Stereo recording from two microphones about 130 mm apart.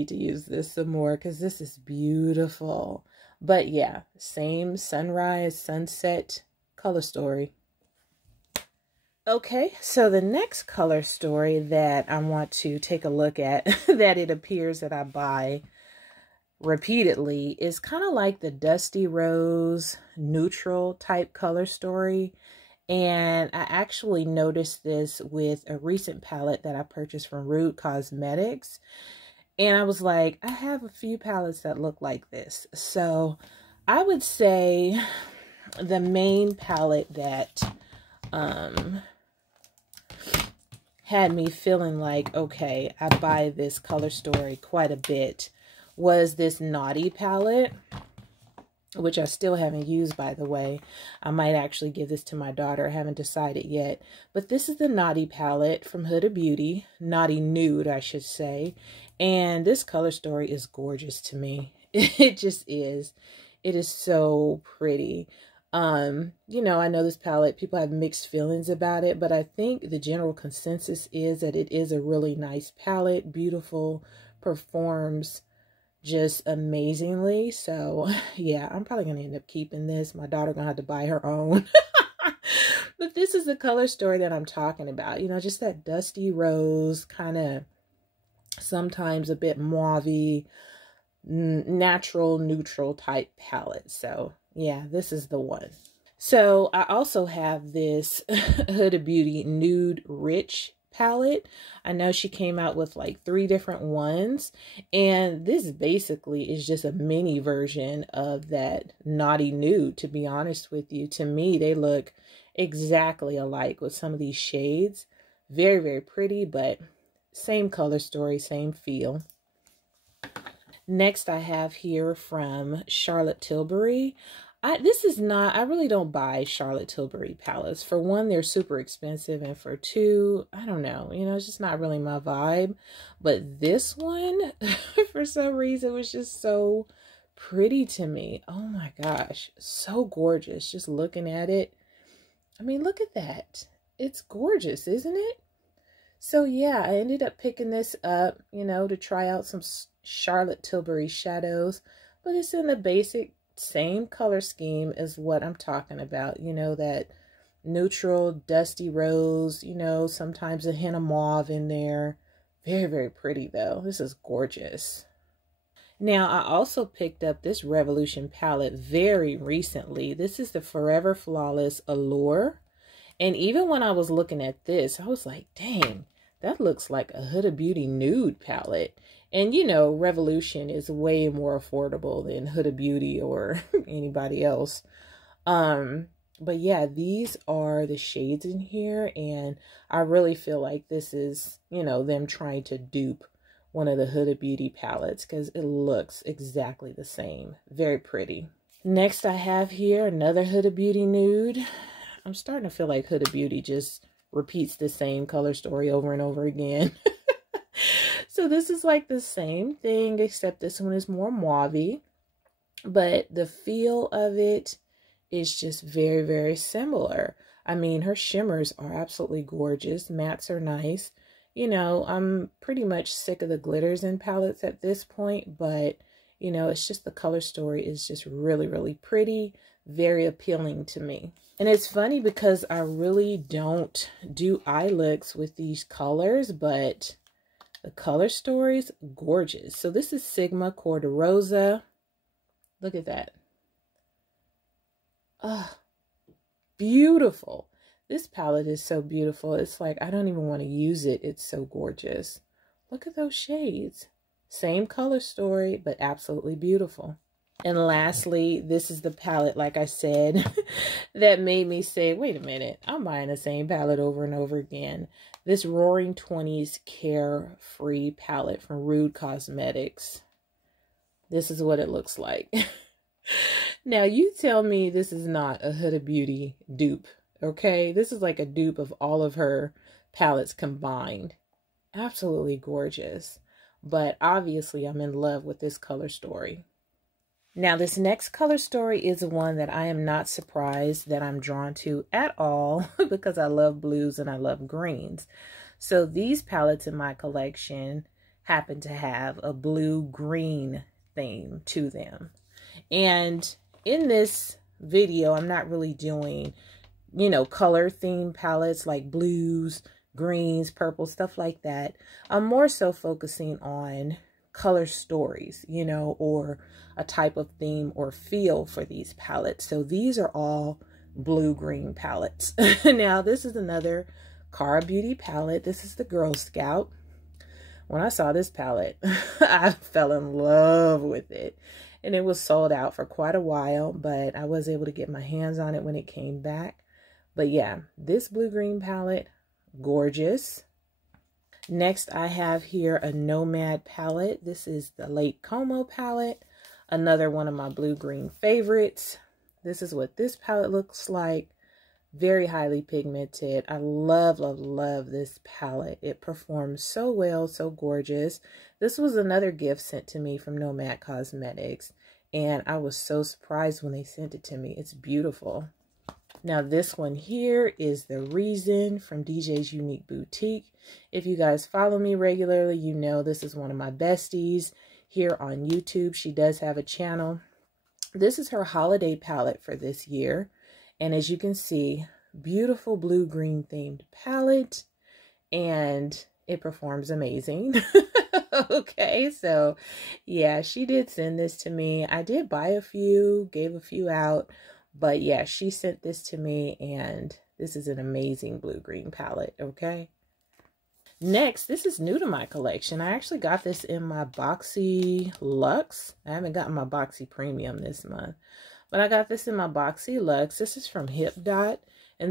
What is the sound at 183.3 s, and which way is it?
Speech, 25° right (ahead or behind).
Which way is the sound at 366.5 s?
35° right (ahead or behind).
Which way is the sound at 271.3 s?
40° right (ahead or behind).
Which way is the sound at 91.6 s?
30° right (ahead or behind).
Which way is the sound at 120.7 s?
40° right (ahead or behind).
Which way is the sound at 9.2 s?
25° right (ahead or behind).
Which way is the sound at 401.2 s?
30° right (ahead or behind).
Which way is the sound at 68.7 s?
35° right (ahead or behind).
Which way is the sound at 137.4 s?
40° right (ahead or behind).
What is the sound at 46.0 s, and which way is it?
Speech, 30° right (ahead or behind).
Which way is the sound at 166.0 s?
45° right (ahead or behind).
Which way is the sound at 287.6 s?
20° right (ahead or behind).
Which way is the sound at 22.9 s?
30° right (ahead or behind).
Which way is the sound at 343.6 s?
35° right (ahead or behind).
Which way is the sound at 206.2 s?
35° right (ahead or behind).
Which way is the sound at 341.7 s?
30° right (ahead or behind).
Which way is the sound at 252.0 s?
30° right (ahead or behind).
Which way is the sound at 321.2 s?
20° right (ahead or behind).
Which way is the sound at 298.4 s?
20° right (ahead or behind).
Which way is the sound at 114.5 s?
40° right (ahead or behind).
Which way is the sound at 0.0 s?
30° right (ahead or behind).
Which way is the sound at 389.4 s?
30° right (ahead or behind).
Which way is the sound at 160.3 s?
30° right (ahead or behind).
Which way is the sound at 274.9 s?
35° right (ahead or behind).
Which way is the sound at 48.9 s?
40° right (ahead or behind).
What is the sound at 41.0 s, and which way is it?
Speech, 40° right (ahead or behind).